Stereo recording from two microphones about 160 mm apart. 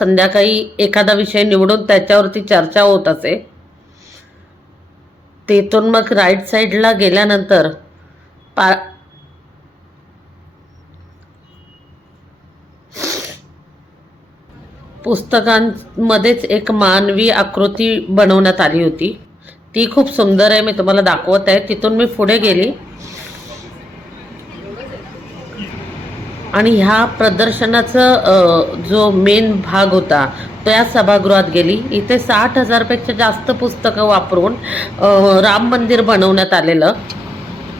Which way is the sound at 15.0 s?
10° right (ahead or behind).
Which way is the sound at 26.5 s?
5° right (ahead or behind).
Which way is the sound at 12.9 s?
20° right (ahead or behind).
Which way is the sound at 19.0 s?
10° right (ahead or behind).